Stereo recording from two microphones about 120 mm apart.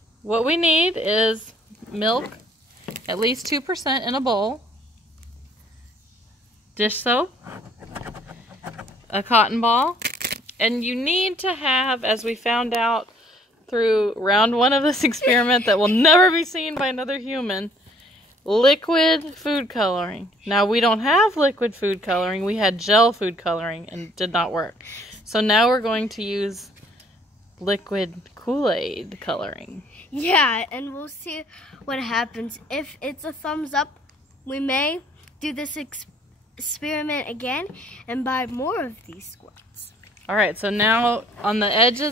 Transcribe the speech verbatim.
What we need is milk, at least two percent in a bowl, dish soap, a cotton ball, and you need to have, as we found out through round one of this experiment that will never be seen by another human, liquid food coloring. Now we don't have liquid food coloring, we had gel food coloring and it did not work. So now we're going to use liquid Kool-Aid coloring. Yeah, and we'll see what happens. If it's a thumbs up, we may do this ex experiment again and buy more of these squirts. Alright, so now on the edges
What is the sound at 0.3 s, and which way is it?
Speech, 10° right (ahead or behind).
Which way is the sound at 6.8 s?
15° right (ahead or behind).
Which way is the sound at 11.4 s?
10° right (ahead or behind).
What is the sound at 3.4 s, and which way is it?
A woman's voice, 30° right (ahead or behind).